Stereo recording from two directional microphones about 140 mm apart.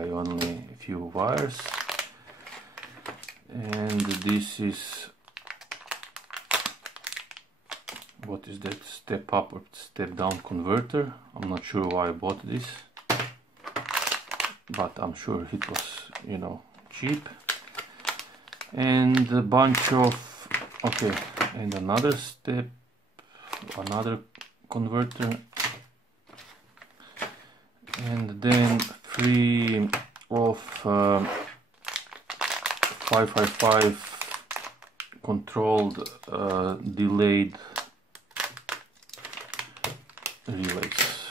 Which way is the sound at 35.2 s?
20° right (ahead or behind).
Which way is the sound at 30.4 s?
30° right (ahead or behind).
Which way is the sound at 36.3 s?
30° right (ahead or behind).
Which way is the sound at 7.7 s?
5° right (ahead or behind).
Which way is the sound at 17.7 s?
5° left (ahead or behind).